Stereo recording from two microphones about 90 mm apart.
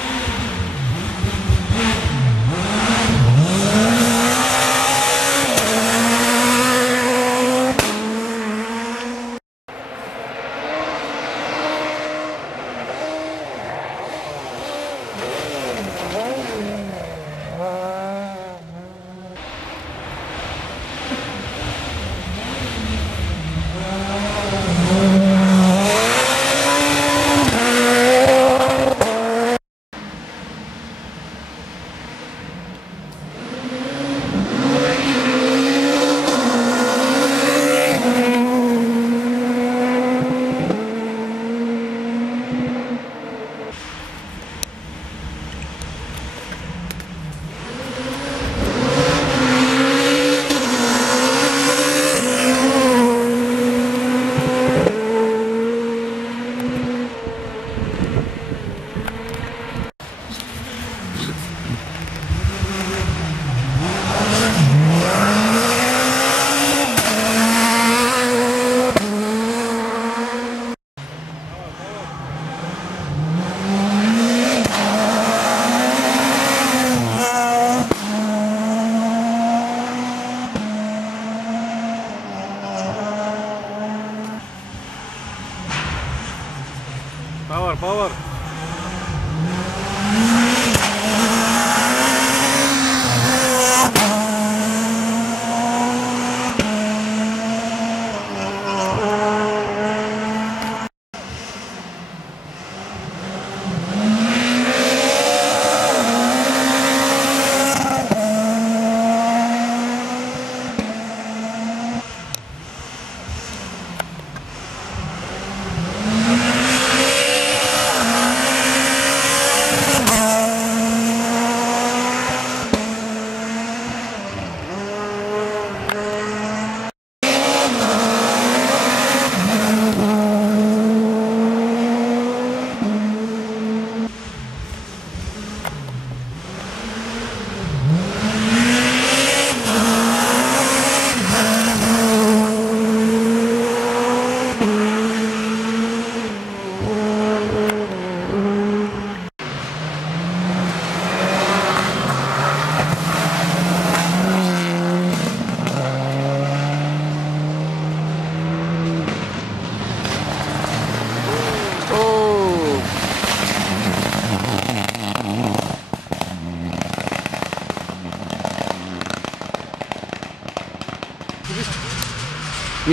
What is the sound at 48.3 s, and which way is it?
Vehicle, centre (ahead or behind).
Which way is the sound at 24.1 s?
5° left (ahead or behind).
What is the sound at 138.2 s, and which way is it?
Vehicle, centre (ahead or behind).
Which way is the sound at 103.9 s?
10° right (ahead or behind).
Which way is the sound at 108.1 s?
15° right (ahead or behind).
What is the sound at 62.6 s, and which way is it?
Vehicle, 15° left (ahead or behind).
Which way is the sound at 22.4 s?
15° left (ahead or behind).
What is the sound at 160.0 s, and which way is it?
Vehicle, 10° right (ahead or behind).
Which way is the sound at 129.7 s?
5° right (ahead or behind).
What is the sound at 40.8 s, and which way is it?
Vehicle, 20° right (ahead or behind).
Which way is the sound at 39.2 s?
35° right (ahead or behind).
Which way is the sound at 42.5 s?
20° right (ahead or behind).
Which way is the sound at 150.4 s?
10° right (ahead or behind).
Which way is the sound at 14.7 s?
5° right (ahead or behind).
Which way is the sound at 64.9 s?
5° left (ahead or behind).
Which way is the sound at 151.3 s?
5° right (ahead or behind).